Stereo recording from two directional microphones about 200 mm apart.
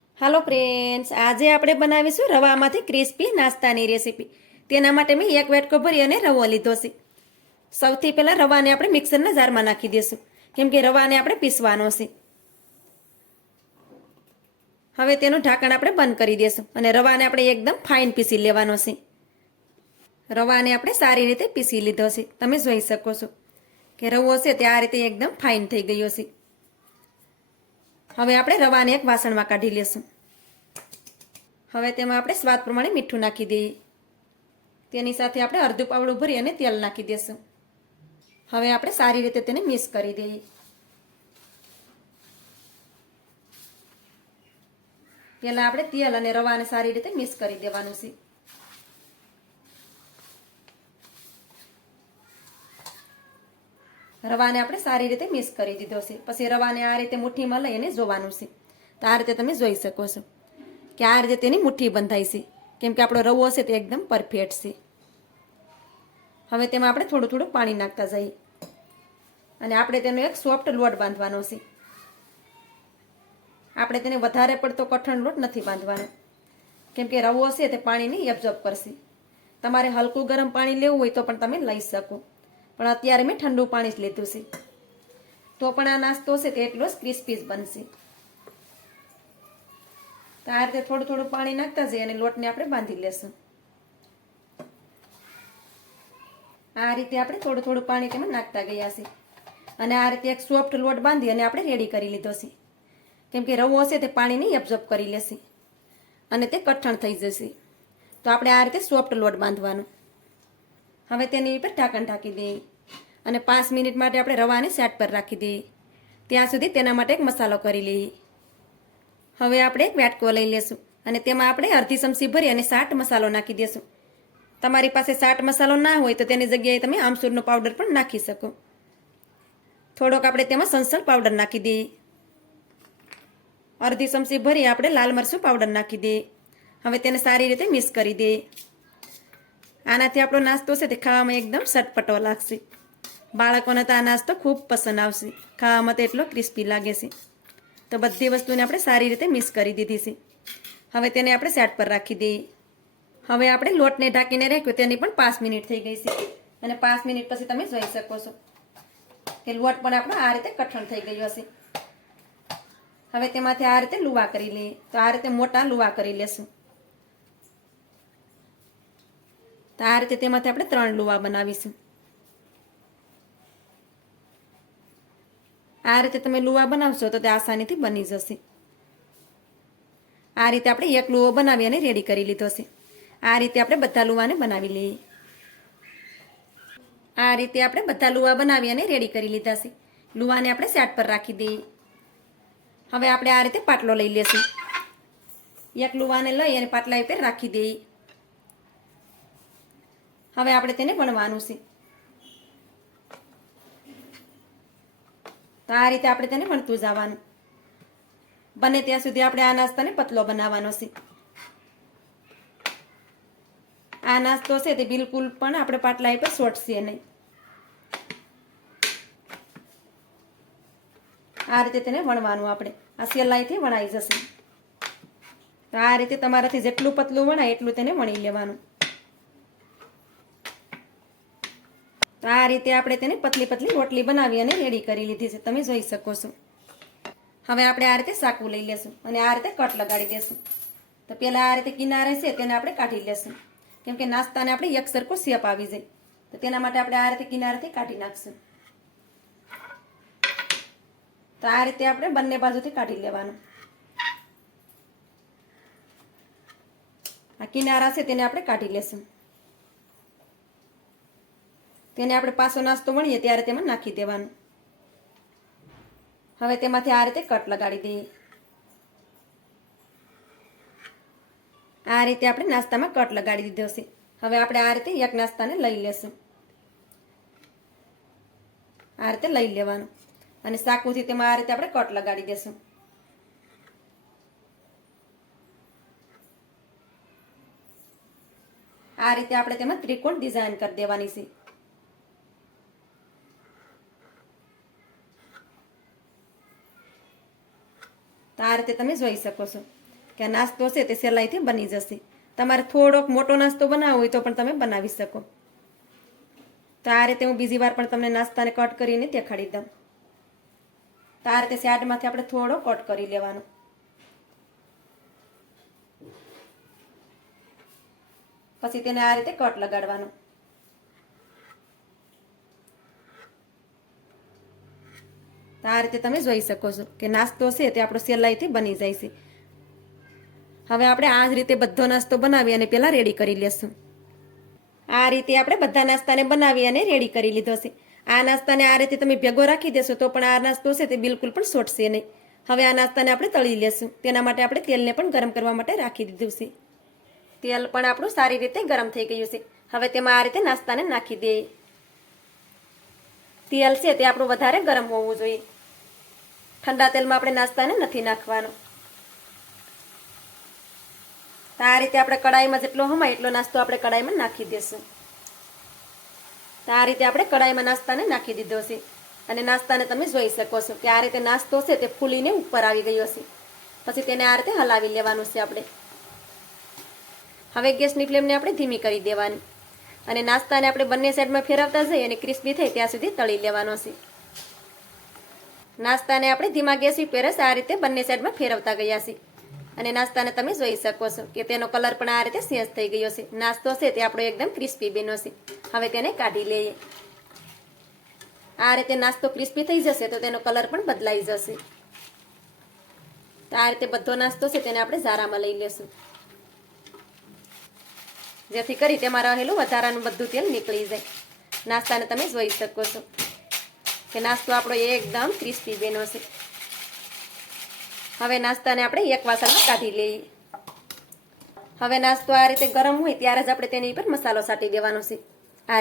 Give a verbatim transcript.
હાલો friends, આજે આપણે બનાવીશું રવામાંથી ક્રિસ્પી નાસ્તાની રેસીપી. તેના માટે મેં એક વાટકો ભરી અને રવો લીધો છે. સૌથી પહેલાં રવાને આપણે મિક્સરના જારમાં નાખી દઈશું, કેમ કે રવાને આપણે પીસવાનો છે. હવે તેનું ઢાંકણ આપણે બંધ કરી દઈશું અને રવાને આપણે એકદમ ફાઇન પીસી લેવાનો છે. રવાને આપણે સારી રીતે પીસી લીધો છે. તમે જોઈ શકો છો કે રવો છે તે આ રીતે એકદમ ફાઇન થઈ ગયો છે. હવે આપણે રવાને એક વાસણમાં કાઢી લેશું. હવે તેમાં આપણે સ્વાદ પ્રમાણે મીઠું નાખી દઈએ. તેની સાથે આપણે અડધું પાવડું ભરી અને તેલ નાખી દઈશું. હવે આપણે સારી રીતે તેને મિક્સ કરી દઈએ. પહેલાં આપણે તેલ અને રવાને સારી રીતે મિક્સ કરી દેવાનું છે. રવાને આપણે સારી રીતે મિક્સ કરી દીધો છે. પછી રવાને આ રીતે મુઠ્ઠીમાં લઈ અને જોવાનું છે. તો આ રીતે તમે જોઈ શકો છો કે આ રીતે તેની મુઠ્ઠી બંધાય છે, કેમ કે આપણો રવો છે તે એકદમ પરફેક્ટ છે. હવે તેમાં આપણે થોડું થોડું પાણી નાખતા જઈએ અને આપણે તેનો એક સોફ્ટ લોટ બાંધવાનો છે. આપણે તેને વધારે પડતો કઠણ લોટ નથી બાંધવાનો, કેમ કે રવો છે તે પાણીને એબ્ઝોર્બ કરશે. તમારે હલકું ગરમ પાણી લેવું હોય તો પણ તમે લઈ શકો, પણ અત્યારે મેં ઠંડુ પાણી જ લીધું છે. તો પણ આ નાસ્તો છે તે એટલો જ ક્રિસ્પી જ બનશે. તો આ રીતે થોડું થોડું પાણી નાખતા જઈએ અને લોટને આપણે બાંધી લેશું. આ રીતે આપણે થોડું થોડું પાણી તેમાં નાખતા ગયા છે અને આ રીતે એક સોફ્ટ લોટ બાંધી અને આપણે રેડી કરી લીધો છે, કેમ કે રવો છે તે પાણીને એબ્ઝોર્બ કરી લેશે અને તે કઠણ થઈ જશે. તો આપણે આ રીતે સોફ્ટ લોટ બાંધવાનો. હવે તેની ઉપર ઢાંકણ ઢાંકી દઈએ અને પાંચ મિનિટ માટે આપણે રવાને સાઈડ પર રાખી દઈએ. ત્યાં સુધી તેના માટે એક મસાલો કરી લઈએ. હવે આપણે એક વાટકો લઈ લેશું અને તેમાં આપણે અડધી ચમચી ભરી અને ચાટ મસાલો નાખી દઈશું. તમારી પાસે ચાટ મસાલો ના હોય તો તેની જગ્યાએ તમે આમચૂરનો પાવડર પણ નાખી શકો. થોડોક આપણે તેમાં સંસળ પાવડર નાખી દઈએ. અડધી ચમચી ભરી આપણે લાલ મરચું પાવડર નાખી દઈએ. હવે તેને સારી રીતે મિક્સ કરી દઈએ. આનાથી આપણો નાસ્તો છે તે ખાવામાં એકદમ ચટપટો લાગશે. બાળકોને તો આ નાસ્તો ખૂબ પસંદ આવશે. ખાવામાં તો એટલો ક્રિસ્પી લાગે છે. તો બધી વસ્તુને આપણે સારી રીતે મિક્સ કરી દીધી છે. હવે તેને આપણે સાઈડ પર રાખી દઈએ. હવે આપણે લોટને ઢાંકીને રાખ્યો, તેની પણ પાંચ મિનિટ થઈ ગઈ છે અને પાંચ મિનિટ પછી તમે જોઈ શકો છો કે લોટ પણ આપણો આ રીતે કઠણ થઈ ગયો હશે. હવે તેમાંથી આ રીતે લુવા કરી લઈએ. તો આ રીતે મોટા લુવા કરી લેશું. તો આ રીતે તેમાંથી આપણે ત્રણ લુવા બનાવીશું. આ રીતે તમે લુવા બનાવશો તો તે આસાનીથી બની જશે. આ રીતે આપણે એક લુવો બનાવી અને રેડી કરી લીધો છે. આ રીતે આપણે બધા લુવાને બનાવી લઈએ. આ રીતે આપણે બધા લુવા બનાવી અને રેડી કરી લીધા છે. લુવાને આપણે સાઈડ પર રાખી દઈએ. હવે આપણે આ રીતે પાટલો લઈ લેશું. એક લુવાને લઈ અને પાટલા ઉપર રાખી દઈએ. હવે આપણે તેને વણવાનું છે. તો આ રીતે આપણે તેને વણતું જવાનું. બને ત્યાં સુધી આપણે આ નાસ્તાને પતલો બનાવવાનો છે. આ નાસ્તો છે તે બિલકુલ પણ આપણે પાટલા ઉપર સોટશે નહીં. આ રીતે તેને વણવાનું. આપણે આ સહેલાઈથી વણાઈ જશે. તો આ રીતે તમારાથી જેટલું પતલું વણાય એટલું તેને વણી લેવાનું. તો આ રીતે આપણે તેને પતલી પતલી રોટલી બનાવી અને રેડી કરી લીધી છે, તમે જોઈ શકો છો. હવે આપણે આ રીતે સાકું લઈ લેશું અને આ રીતે કટ લગાડી દેશું. તો પહેલા આ રીતે કિનારે છે તેને આપણે કાઢી લેશું, કેમ કે નાસ્તાને આપણે એક સરખો શેપ આવી જાય. તો તેના માટે આપણે આ રીતે કિનારેથી કાઢી નાખશું. તો આ રીતે આપણે બંને બાજુથી કાઢી લેવાનું. આ કિનારા છે તેને આપણે કાઢી લેશું. તેને આપણે પાછો નાસ્તો વણીએ ત્યારે તેમાં નાખી દેવાનું. હવે તેમાંથી આ રીતે કટ લગાડી દઈએ. આ રીતે આપણે નાસ્તામાં કટ લગાડી દીધો છે. હવે આપણે આ રીતે એક નાસ્તાને લઈ લેશું. આ રીતે લઈ લેવાનું અને સાકુથી તેમાં આ રીતે આપણે કટ લગાડી દેશું. આ રીતે આપણે તેમાં ત્રિકોણ ડિઝાઇન કરી દેવાની છે. તો આ રીતે તમે જોઈ શકો છો કે નાસ્તો છે તે સહેલાઈથી બની જશે. તમારે થોડોક મોટો નાસ્તો બનાવવો હોય તો પણ તમે બનાવી શકો. તો આ રીતે હું બીજી વાર પણ તમને નાસ્તાને કટ કરીને દેખાડી દઉં. તો આ રીતે સાઈડમાંથી આપણે થોડો કટ કરી લેવાનો. પછી તેને આ રીતે કટ લગાડવાનો. આ રીતે તમે જોઈ શકો છો કે નાસ્તો છે તે આપણો સહેલાઈથી બની જાય છે. હવે આપણે આ જ રીતે બધો નાસ્તો બનાવી અને પહેલા રેડી કરી લેશું. આ રીતે આપણે બધા નાસ્તાને બનાવી અને રેડી કરી લીધો છે. આ નાસ્તાને આ રીતે તમે ભેગો રાખી દેશો તો પણ આ નાસ્તો છે તે બિલકુલ પણ સોટશે નહીં. હવે આ નાસ્તાને આપણે તળી લેશું. તેના માટે આપણે તેલને પણ ગરમ કરવા માટે રાખી દીધું છે. તેલ પણ આપણું સારી રીતે ગરમ થઈ ગયું છે. હવે તેમાં આ રીતે નાસ્તાને નાખી દઈએ. તેલ છે તે આપણું વધારે ગરમ હોવું જોઈએ. ઠંડા તેલમાં આપણે નાસ્તાને નથી નાખવાનો. તો આ રીતે આપણે કડાઈમાં જેટલો હમાય એટલો નાસ્તો આપણે કડાઈમાં નાખી દેશું. તો આ રીતે આપણે કડાઈમાં નાસ્તાને નાખી દીધો છે અને નાસ્તાને તમે જોઈ શકો છો કે આ રીતે નાસ્તો છે તે ફૂલીને ઉપર આવી ગયો છે. પછી તેને આ રીતે હલાવી લેવાનું છે આપણે. હવે ગેસની ફ્લેમને આપણે ધીમી કરી દેવાની અને નાસ્તાને આપણે બંને સાઈડમાં ફેરવતા જઈએ અને ક્રિસ્પી થાય ત્યાં સુધી તળી લેવાનો છે. નાસ્તાને આપણે ધીમા ગેસ ઉપર આ રીતે બંને સાઈડમાં ફેરવતા ગયા છે અને નાસ્તાને તમે જોઈ શકો છો કે તેનો કલર પણ આ રીતે ચેન્જ થઈ ગયો છે. નાસ્તો છે તે આપણો એકદમ ક્રિસ્પી બન્યો છે. હવે તેને કાઢી લઈએ. આ રીતે નાસ્તો ક્રિસ્પી થઈ જશે તો તેનો કલર પણ બદલાઈ જશે. તો આ રીતે બધો નાસ્તો છે તેને આપણે ઝારામાં લઈ લેશું, જેથી કરી તેમાં રહેલું વધારાનું બધું તેલ નીકળી જાય. નાસ્તાને તમે જોઈ શકો છો કે નાસ્તો આપણો એકદમ ક્રિસ્પી બન્યો છે. હવે નાસ્તાને આપણે એક વાસણમાં કાઢી લઈએ. હવે નાસ્તો આ રીતે ગરમ હોય ત્યારે જ આપણે તેની ઉપર મસાલો છાંટી દેવાનો છે.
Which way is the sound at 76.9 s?
50° left (ahead or behind).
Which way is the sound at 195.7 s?
55° left (ahead or behind).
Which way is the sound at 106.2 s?
60° left (ahead or behind).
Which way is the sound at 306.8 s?
55° left (ahead or behind).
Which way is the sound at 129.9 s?
40° left (ahead or behind).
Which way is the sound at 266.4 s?
50° left (ahead or behind).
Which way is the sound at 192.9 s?
60° left (ahead or behind).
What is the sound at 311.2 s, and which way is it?
Speech, 50° left (ahead or behind).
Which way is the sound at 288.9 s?
50° left (ahead or behind).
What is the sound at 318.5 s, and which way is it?
Speech, 50° left (ahead or behind).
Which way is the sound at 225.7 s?
55° left (ahead or behind).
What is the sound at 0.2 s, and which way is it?
A woman's voice, 25° left (ahead or behind).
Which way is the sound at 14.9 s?
50° left (ahead or behind).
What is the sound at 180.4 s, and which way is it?
A woman's voice, 60° left (ahead or behind).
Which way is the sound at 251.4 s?
50° left (ahead or behind).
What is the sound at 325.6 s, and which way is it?
A woman's voice, 55° left (ahead or behind).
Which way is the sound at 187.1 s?
35° left (ahead or behind).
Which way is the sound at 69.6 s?
50° left (ahead or behind).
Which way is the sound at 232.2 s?
55° left (ahead or behind).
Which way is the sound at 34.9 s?
50° left (ahead or behind).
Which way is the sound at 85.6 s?
45° left (ahead or behind).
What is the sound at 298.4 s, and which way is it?
A woman's voice, 55° left (ahead or behind).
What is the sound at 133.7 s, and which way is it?
A woman's voice, 40° left (ahead or behind).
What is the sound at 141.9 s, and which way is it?
A woman's voice, 50° left (ahead or behind).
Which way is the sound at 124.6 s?
45° left (ahead or behind).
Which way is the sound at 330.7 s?
55° left (ahead or behind).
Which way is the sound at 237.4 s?
60° left (ahead or behind).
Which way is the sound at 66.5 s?
55° left (ahead or behind).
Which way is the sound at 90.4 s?
45° left (ahead or behind).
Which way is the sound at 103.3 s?
55° left (ahead or behind).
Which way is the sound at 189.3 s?
60° left (ahead or behind).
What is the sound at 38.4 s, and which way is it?
A woman's voice, 55° left (ahead or behind).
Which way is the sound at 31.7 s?
45° left (ahead or behind).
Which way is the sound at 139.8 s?
55° left (ahead or behind).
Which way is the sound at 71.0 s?
50° left (ahead or behind).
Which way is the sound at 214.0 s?
55° left (ahead or behind).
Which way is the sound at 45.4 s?
55° left (ahead or behind).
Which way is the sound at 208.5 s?
55° left (ahead or behind).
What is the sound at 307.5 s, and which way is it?
Speech, 55° left (ahead or behind).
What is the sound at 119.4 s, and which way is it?
A woman's voice, 50° left (ahead or behind).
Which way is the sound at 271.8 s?
60° left (ahead or behind).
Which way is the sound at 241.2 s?
50° left (ahead or behind).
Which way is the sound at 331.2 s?
60° left (ahead or behind).